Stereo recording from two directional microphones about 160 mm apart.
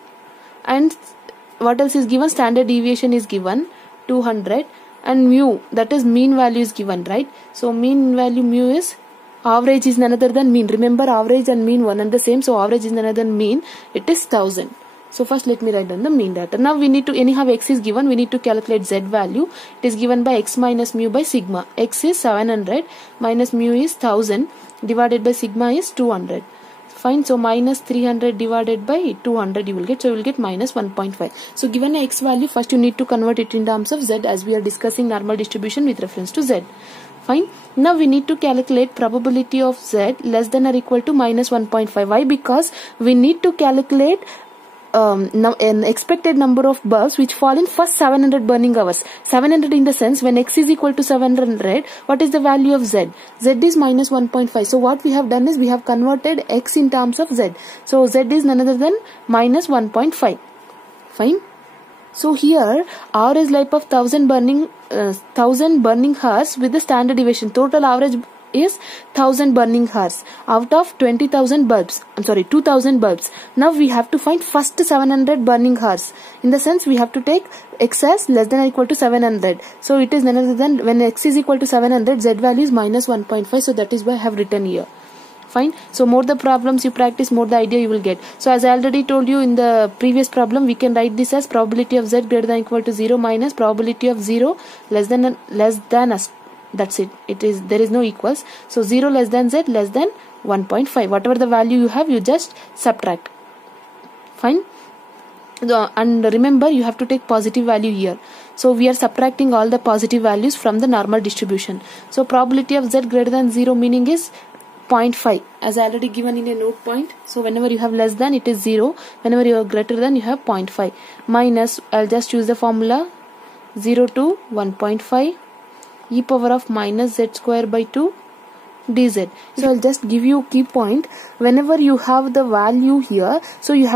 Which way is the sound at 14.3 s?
30° right (ahead or behind).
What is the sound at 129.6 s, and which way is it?
A woman's voice, 20° right (ahead or behind).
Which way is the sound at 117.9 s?
10° right (ahead or behind).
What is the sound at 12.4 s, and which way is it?
A woman's voice, centre (ahead or behind).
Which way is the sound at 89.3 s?
Centre (ahead or behind).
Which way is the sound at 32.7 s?
Centre (ahead or behind).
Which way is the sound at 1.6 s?
5° right (ahead or behind).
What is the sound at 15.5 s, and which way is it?
A woman's voice, 20° right (ahead or behind).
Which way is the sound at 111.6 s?
Centre (ahead or behind).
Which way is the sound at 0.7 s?
Centre (ahead or behind).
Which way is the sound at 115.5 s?
35° right (ahead or behind).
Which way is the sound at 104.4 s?
5° right (ahead or behind).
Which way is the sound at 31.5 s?
35° right (ahead or behind).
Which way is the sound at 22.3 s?
Centre (ahead or behind).